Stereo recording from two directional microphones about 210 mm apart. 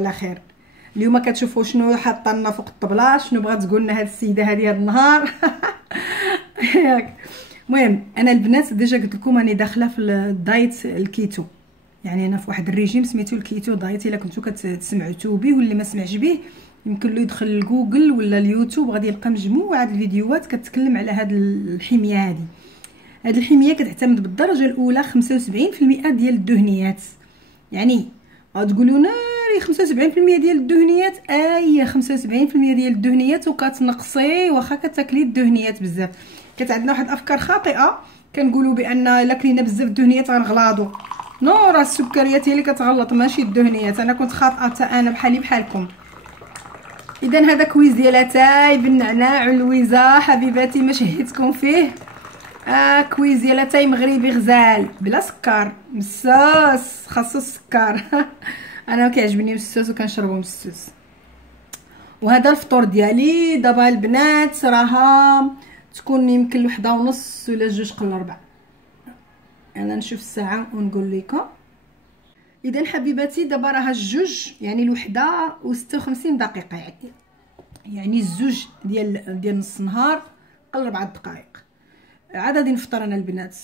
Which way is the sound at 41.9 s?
50° right (ahead or behind).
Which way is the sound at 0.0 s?
50° right (ahead or behind).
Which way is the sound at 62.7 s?
45° right (ahead or behind).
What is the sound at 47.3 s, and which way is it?
Speech, 50° right (ahead or behind).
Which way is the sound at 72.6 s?
45° right (ahead or behind).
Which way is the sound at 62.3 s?
50° right (ahead or behind).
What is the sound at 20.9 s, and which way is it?
Speech, 50° right (ahead or behind).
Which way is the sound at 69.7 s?
45° right (ahead or behind).